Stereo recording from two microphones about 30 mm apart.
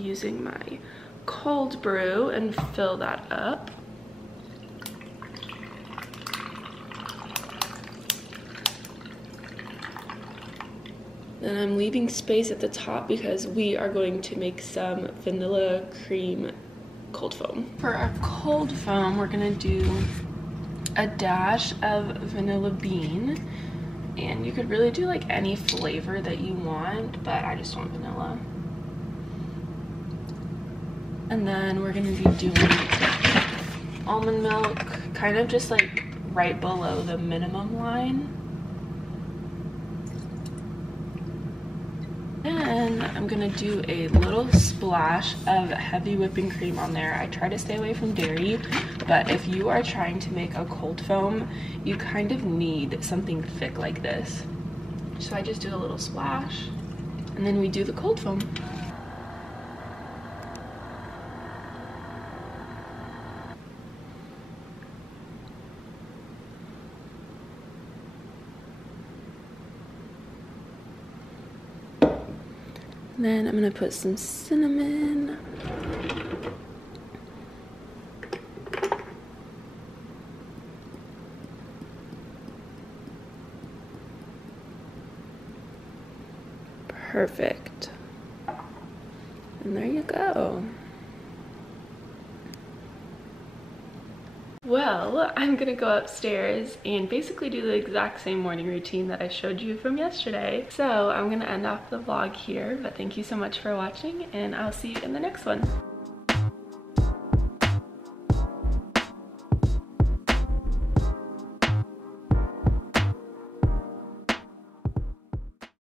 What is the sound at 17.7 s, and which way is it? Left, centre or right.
Speech, centre.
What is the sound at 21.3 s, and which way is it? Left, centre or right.
A woman's voice, centre.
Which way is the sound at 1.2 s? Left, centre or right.
Centre.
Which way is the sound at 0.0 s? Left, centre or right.
Centre.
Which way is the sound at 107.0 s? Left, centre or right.
Centre.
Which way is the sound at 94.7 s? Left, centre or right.
Centre.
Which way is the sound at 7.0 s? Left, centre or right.
Centre.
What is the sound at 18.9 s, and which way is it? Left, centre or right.
A woman's voice, centre.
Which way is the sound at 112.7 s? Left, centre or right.
Centre.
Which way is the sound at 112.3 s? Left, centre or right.
Centre.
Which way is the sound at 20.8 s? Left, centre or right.
Centre.